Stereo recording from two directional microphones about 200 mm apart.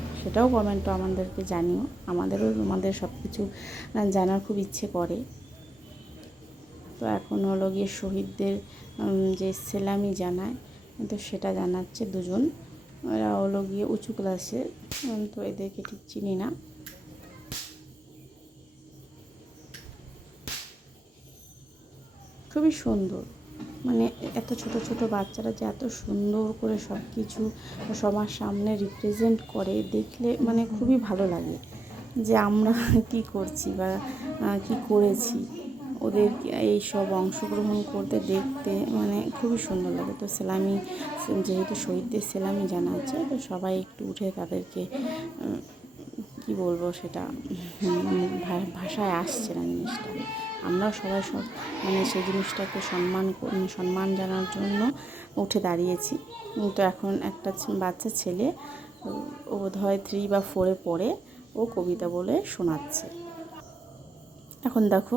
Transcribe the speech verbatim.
সেটাও কমেন্টে আমাদেরকে জানিও। আমাদেরও তোমাদের সব কিছু জানার খুব ইচ্ছে করে। তো এখন হলো গিয়ে শহীদদের যে সেলামি জানায়, তো সেটা জানাচ্ছে দুজন। এরা হলো গিয়ে উঁচু ক্লাসের, তো এদেরকে ঠিক চিনি না। খুবই সুন্দর, মানে এত ছোট ছোট বাচ্চারা যে এত সুন্দর করে সব কিছু সবার সামনে রিপ্রেজেন্ট করে, দেখলে মানে খুবই ভালো লাগে যে আমরা কি করছি বা কি করেছি। ওদের এই সব অংশগ্রহণ করতে দেখতে মানে খুবই সুন্দর লাগে। তো সেলামি, যেহেতু শহীদদের সেলামি জানাচ্ছে, তো সবাই একটু উঠে তাদেরকে কি বলবো সেটা ভাষায় আসছে না জিনিসটা। আমরা সবাই সব মানে সেই জিনিসটাকে সম্মান সম্মান জানার জন্য উঠে দাঁড়িয়েছি। তো এখন একটা বাচ্চা ছেলে, ও বোধহয় থ্রি বা ফোরে পড়ে, ও কবিতা বলে শোনাচ্ছে। এখন দেখো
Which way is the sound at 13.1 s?
10° left (ahead or behind).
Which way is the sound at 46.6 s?
Centre (ahead or behind).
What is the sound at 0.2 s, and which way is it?
A woman's voice, 10° right (ahead or behind).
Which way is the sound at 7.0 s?
10° left (ahead or behind).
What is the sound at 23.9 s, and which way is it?
A woman's voice, centre (ahead or behind).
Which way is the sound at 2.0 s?
10° left (ahead or behind).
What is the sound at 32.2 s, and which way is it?
A woman's voice, 10° right (ahead or behind).